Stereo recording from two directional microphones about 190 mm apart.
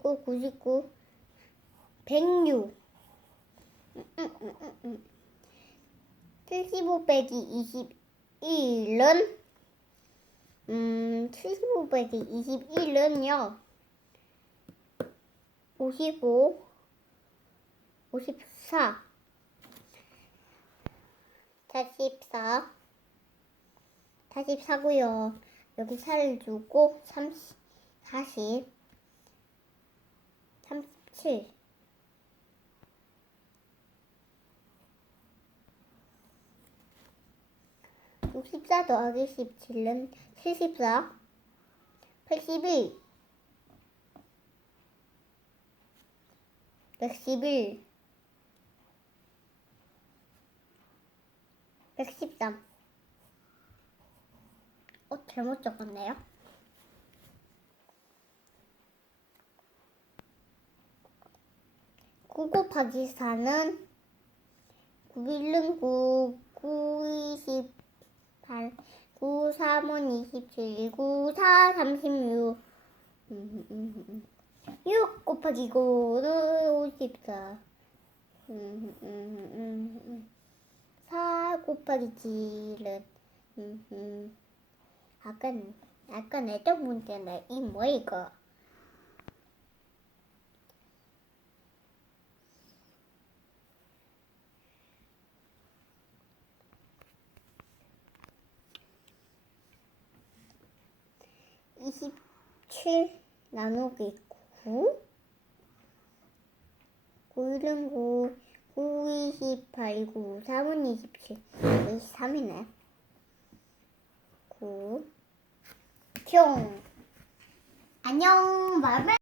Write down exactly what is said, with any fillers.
구십구, 백육, 음, 음, 음, 음, 음. 칠십오 빼기 이십일은 음, 칠십오 빼기 이십일은요 오십오, 오십사, 사십사, 사십사고요. 여기 사를 주고 삼십, 사십, 삼십칠, 육십사 더하기 십칠은 칠십사, 팔십일, 백십일, 백십삼. 어, 잘못 적었네요. 구 곱하기 사는 구일은 구, 구 이십팔, 구 삼은 이십칠, 구 사 삼십육, 음, 음, 음. 육 곱하기 구는 오십사, 음, 음, 음, 음. 사 곱하기 칠은 음, 음. 아까, 아까 내던 문제네. 이 뭐 이거? 이십칠 나누기 구, 구일은 구, 구 이십팔, 구 삼은 이십칠, 이십삼이네. 구, 뿅. 안녕, 바이바이.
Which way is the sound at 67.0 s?
5° left (ahead or behind).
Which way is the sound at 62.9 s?
5° left (ahead or behind).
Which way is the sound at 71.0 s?
15° right (ahead or behind).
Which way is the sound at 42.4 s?
5° left (ahead or behind).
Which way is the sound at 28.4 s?
15° left (ahead or behind).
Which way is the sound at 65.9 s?
15° right (ahead or behind).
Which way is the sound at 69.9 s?
10° left (ahead or behind).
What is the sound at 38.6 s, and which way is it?
A child's voice, 5° left (ahead or behind).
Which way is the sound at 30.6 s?
10° left (ahead or behind).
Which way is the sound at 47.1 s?
Centre (ahead or behind).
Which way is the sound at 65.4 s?
5° left (ahead or behind).